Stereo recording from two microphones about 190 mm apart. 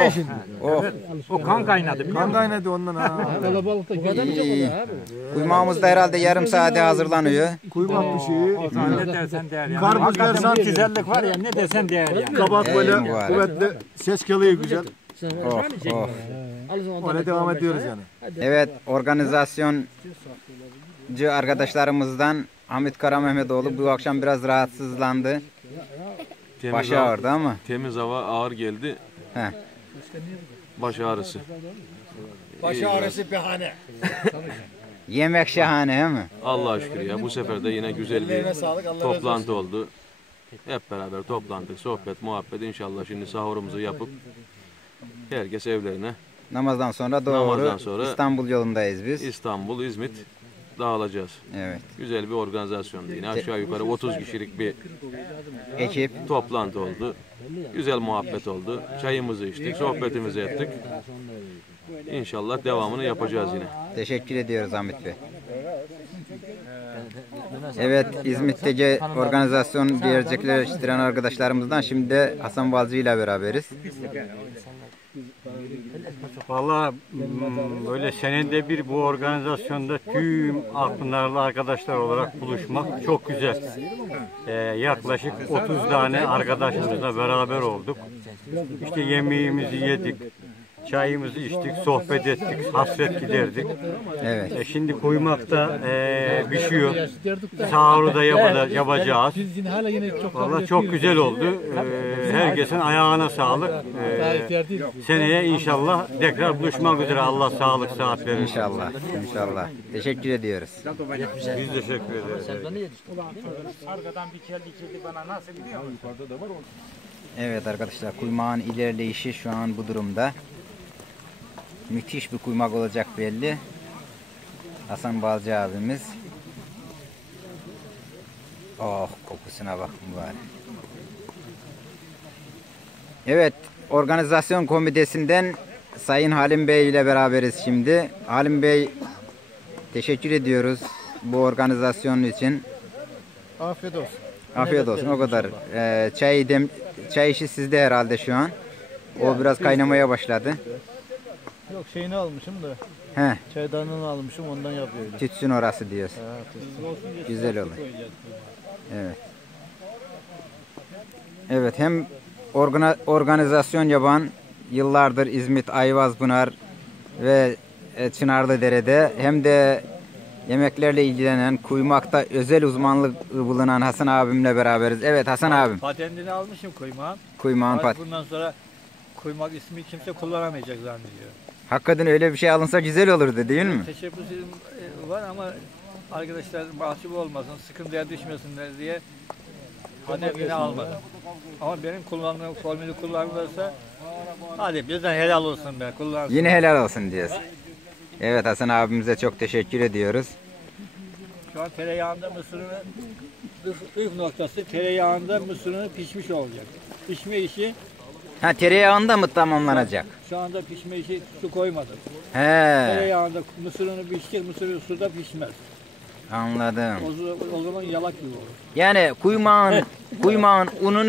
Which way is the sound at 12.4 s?
10° left (ahead or behind).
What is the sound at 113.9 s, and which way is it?
Speech, 30° right (ahead or behind).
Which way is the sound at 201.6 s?
10° right (ahead or behind).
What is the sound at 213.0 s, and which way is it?
Speech, 30° right (ahead or behind).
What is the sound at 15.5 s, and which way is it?
A man's voice, 45° right (ahead or behind).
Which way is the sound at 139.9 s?
5° left (ahead or behind).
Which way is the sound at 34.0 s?
5° left (ahead or behind).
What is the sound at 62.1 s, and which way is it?
Speech, centre (ahead or behind).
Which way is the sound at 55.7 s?
Centre (ahead or behind).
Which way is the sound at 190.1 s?
5° right (ahead or behind).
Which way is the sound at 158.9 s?
5° left (ahead or behind).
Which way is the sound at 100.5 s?
5° left (ahead or behind).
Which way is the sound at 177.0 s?
Centre (ahead or behind).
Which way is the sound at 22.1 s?
Centre (ahead or behind).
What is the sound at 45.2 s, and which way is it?
Speech, centre (ahead or behind).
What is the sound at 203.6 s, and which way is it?
Speech, 30° right (ahead or behind).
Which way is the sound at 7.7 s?
15° right (ahead or behind).